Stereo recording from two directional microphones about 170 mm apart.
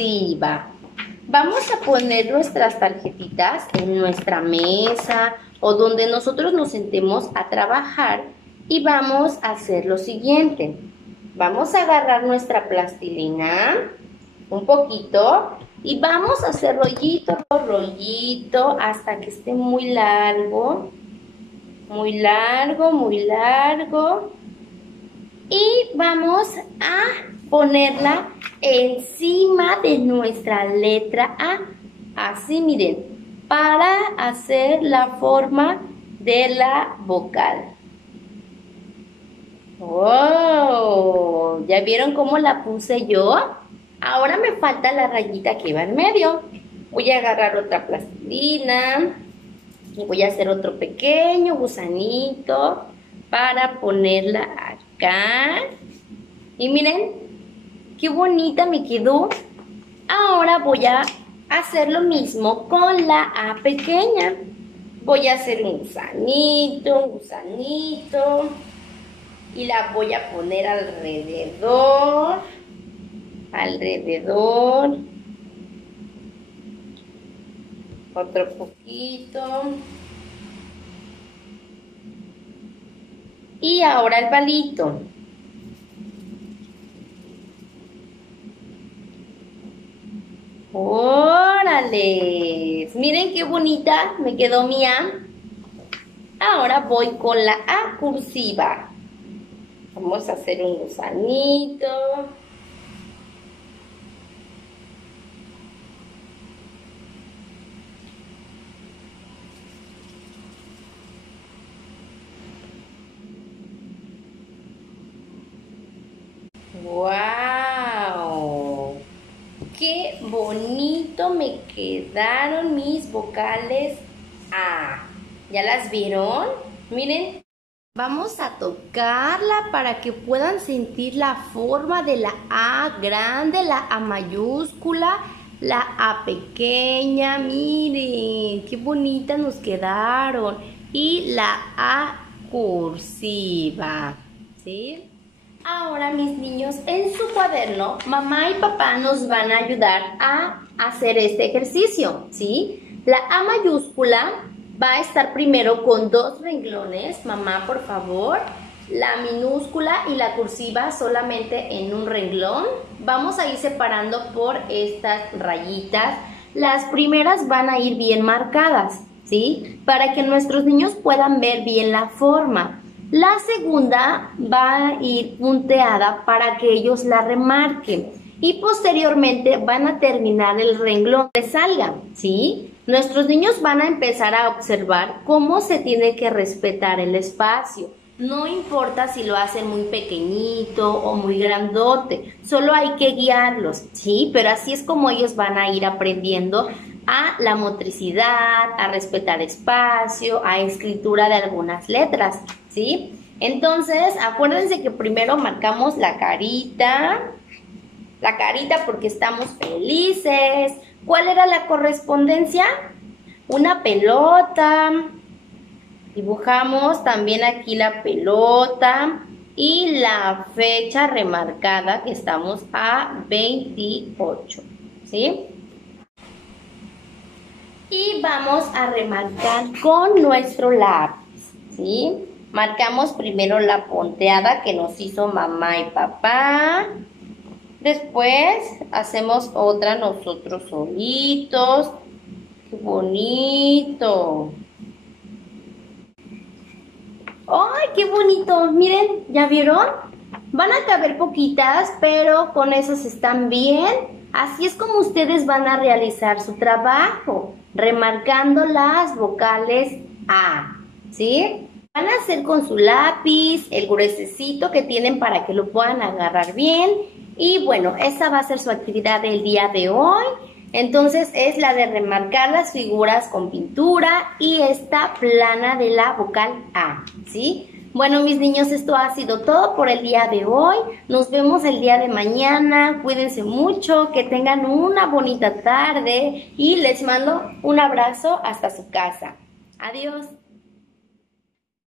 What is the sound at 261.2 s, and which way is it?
A woman's voice, 15° right (ahead or behind).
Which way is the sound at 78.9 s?
10° right (ahead or behind).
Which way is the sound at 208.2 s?
10° right (ahead or behind).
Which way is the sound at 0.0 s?
15° right (ahead or behind).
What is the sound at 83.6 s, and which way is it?
A woman's voice, 10° right (ahead or behind).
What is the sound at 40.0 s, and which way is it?
A child's voice, 10° right (ahead or behind).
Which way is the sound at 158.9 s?
15° right (ahead or behind).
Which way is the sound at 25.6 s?
10° right (ahead or behind).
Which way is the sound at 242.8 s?
5° right (ahead or behind).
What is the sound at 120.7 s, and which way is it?
A woman's voice, 10° right (ahead or behind).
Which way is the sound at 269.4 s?
10° right (ahead or behind).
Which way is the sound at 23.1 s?
10° right (ahead or behind).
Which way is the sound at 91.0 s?
10° right (ahead or behind).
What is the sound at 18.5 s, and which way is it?
A woman's voice, 10° right (ahead or behind).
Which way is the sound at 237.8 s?
5° right (ahead or behind).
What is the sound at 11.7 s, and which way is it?
A woman's voice, 15° right (ahead or behind).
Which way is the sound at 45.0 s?
15° right (ahead or behind).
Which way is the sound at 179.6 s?
15° right (ahead or behind).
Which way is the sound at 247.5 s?
10° right (ahead or behind).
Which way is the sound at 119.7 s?
15° right (ahead or behind).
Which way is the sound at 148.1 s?
15° right (ahead or behind).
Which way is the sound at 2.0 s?
15° right (ahead or behind).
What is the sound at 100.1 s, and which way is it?
A woman's voice, 10° right (ahead or behind).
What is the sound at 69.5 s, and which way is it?
A woman's voice, 10° right (ahead or behind).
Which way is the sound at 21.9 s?
5° right (ahead or behind).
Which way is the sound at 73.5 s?
10° right (ahead or behind).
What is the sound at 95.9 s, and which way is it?
Finger snapping, 10° left (ahead or behind).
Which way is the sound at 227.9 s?
10° right (ahead or behind).